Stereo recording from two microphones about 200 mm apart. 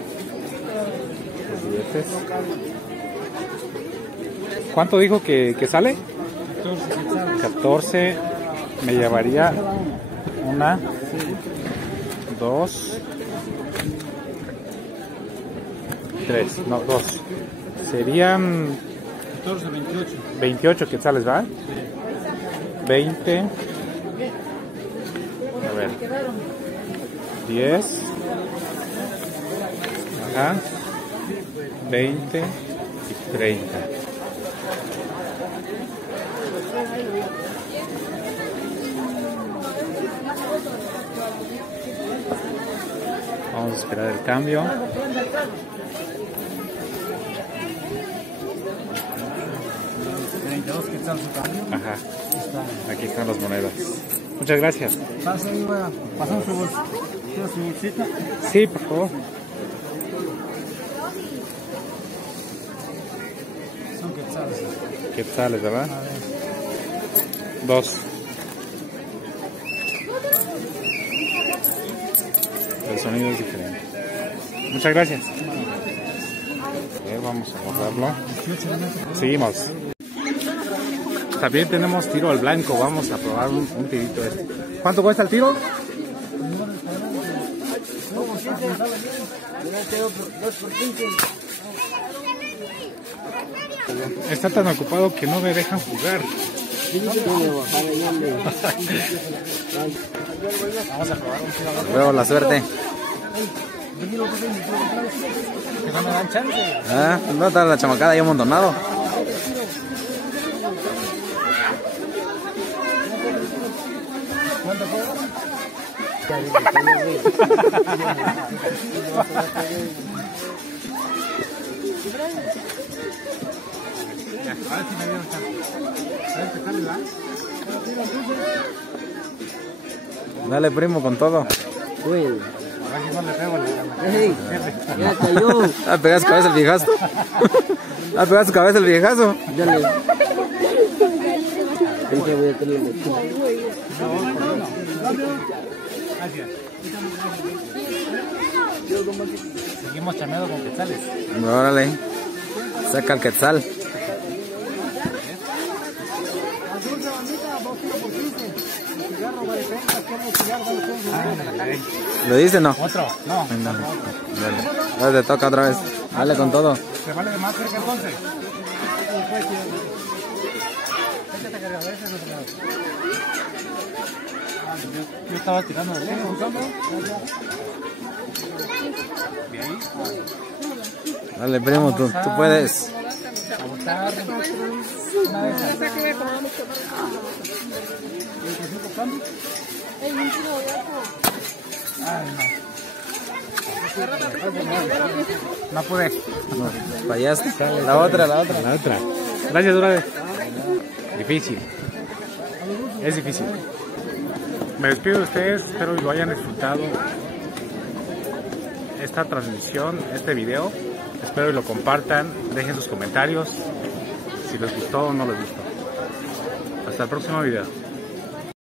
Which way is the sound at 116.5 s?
15° right (ahead or behind).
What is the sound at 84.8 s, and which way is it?
Speech, 15° right (ahead or behind).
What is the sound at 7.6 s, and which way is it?
Speech, 10° left (ahead or behind).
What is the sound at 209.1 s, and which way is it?
Speech, 5° right (ahead or behind).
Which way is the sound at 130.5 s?
10° left (ahead or behind).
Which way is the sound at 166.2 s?
25° left (ahead or behind).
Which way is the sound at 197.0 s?
Centre (ahead or behind).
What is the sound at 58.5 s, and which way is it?
Speech, 5° left (ahead or behind).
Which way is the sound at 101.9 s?
Centre (ahead or behind).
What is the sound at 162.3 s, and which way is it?
Speech, centre (ahead or behind).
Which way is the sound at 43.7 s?
5° left (ahead or behind).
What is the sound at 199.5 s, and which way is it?
Speech, 5° right (ahead or behind).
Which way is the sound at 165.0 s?
Centre (ahead or behind).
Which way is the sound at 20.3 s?
10° left (ahead or behind).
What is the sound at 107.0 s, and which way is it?
Speech, centre (ahead or behind).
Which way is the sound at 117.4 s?
5° left (ahead or behind).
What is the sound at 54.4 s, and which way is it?
Speech, centre (ahead or behind).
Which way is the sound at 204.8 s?
10° right (ahead or behind).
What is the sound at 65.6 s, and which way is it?
Speech, centre (ahead or behind).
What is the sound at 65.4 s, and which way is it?
Speech, 5° left (ahead or behind).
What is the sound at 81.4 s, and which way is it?
Speech, 5° right (ahead or behind).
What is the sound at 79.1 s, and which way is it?
Speech, 10° left (ahead or behind).